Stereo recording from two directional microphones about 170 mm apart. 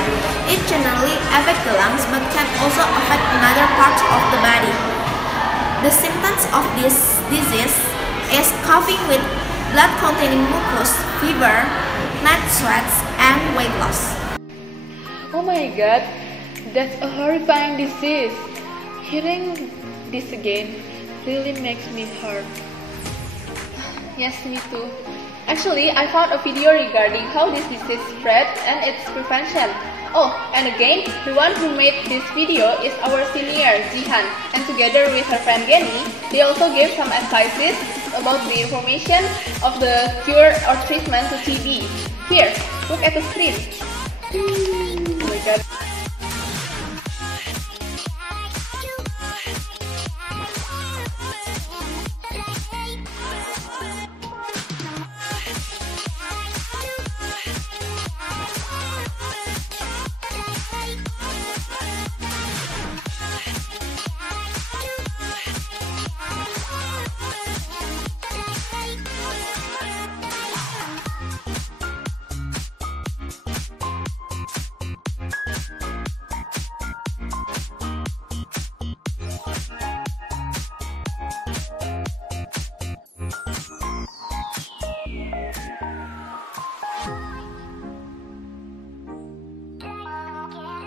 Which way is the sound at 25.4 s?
15° left (ahead or behind).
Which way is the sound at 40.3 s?
15° left (ahead or behind).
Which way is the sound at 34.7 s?
20° left (ahead or behind).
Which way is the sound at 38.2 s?
20° left (ahead or behind).